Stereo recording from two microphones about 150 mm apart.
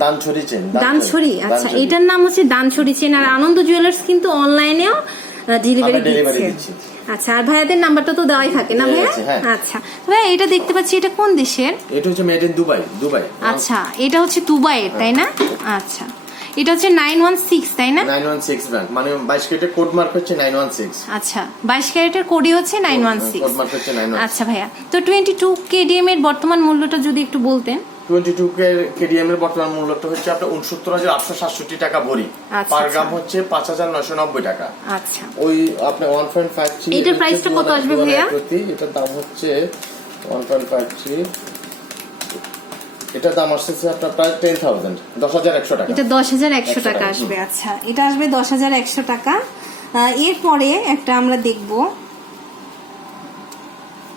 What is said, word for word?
দানছড়ি chain, দানছড়ি। আচ্ছা, এটার নাম হচ্ছে দানছড়ি চেন। আর আনন্দ জুয়েলার্স কিন্তু অনলাইনেও ডেলিভারি দিচ্ছে। আচ্ছা, আর ভাইয়াদের নাম্বারটা তো দেওয়াই থাকে না ভাইয়া? আচ্ছা ভাইয়া, এটা দেখতে পাচ্ছি, এটা কোন দেশের? এটা হচ্ছে মেড ইন দুবাই। দুবাই। আচ্ছা, এটা হচ্ছে দুবাইয়ের, তাই না? আচ্ছা, এটা হচ্ছে নাইন ওয়ান সিক্স, তাই না? নাইন ওয়ান সিক্স ব্র্যান্ড, মানে বাইশ ক্যারেটের কোড মার্ক হচ্ছে নাইন ওয়ান সিক্স। আচ্ছা, বাইশ ক্যারেটের কোডই হচ্ছে nine one six, code mark হচ্ছে নাইন ওয়ান সিক্স। আচ্ছা ভাইয়া, তো টোয়েন্টি টু কেডিএম এর বর্তমান মূল্যটা যদি একটু বলতেন। টোয়েন্টি টু কেডিএম এর বর্তমান মূল্যটা হচ্ছে আপনার উনসত্তর হাজার আটশো সাতষট্টি টাকা ভরি, পার গ্রাম হচ্ছে পাঁচ হাজার নয়শো নব্বই টাকা। আচ্ছা, ওই আপনার ওয়ান পয়েন্ট ফাইভ থ্রি, এটার প্রাইসটা কত আসবে ভাইয়া? এটার দাম হচ্ছে ওয়ান পয়েন্ট ফাইভ থ্রি, এটার দাম আসছে আপনার প্রায় টেন থাউজেন্ড, দশ হাজার একশো টাকা। এটা দশ হাজার একশো টাকা আসবে। আচ্ছা, এটা আসবে দশ হাজার একশো টাকা। এরপরে একটা আমরা দেখবো,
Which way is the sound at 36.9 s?
5° right (ahead or behind).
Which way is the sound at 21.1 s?
5° right (ahead or behind).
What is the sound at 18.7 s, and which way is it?
Speech, 25° left (ahead or behind).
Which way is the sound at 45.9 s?
Centre (ahead or behind).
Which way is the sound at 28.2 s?
15° left (ahead or behind).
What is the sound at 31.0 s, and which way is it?
A woman's voice, centre (ahead or behind).